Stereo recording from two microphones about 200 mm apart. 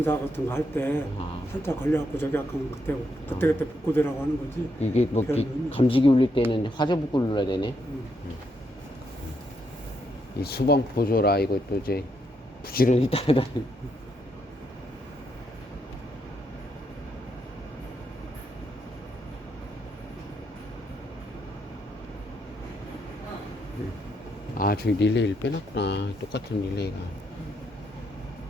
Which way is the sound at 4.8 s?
35° left (ahead or behind).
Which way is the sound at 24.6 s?
50° left (ahead or behind).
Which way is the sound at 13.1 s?
30° left (ahead or behind).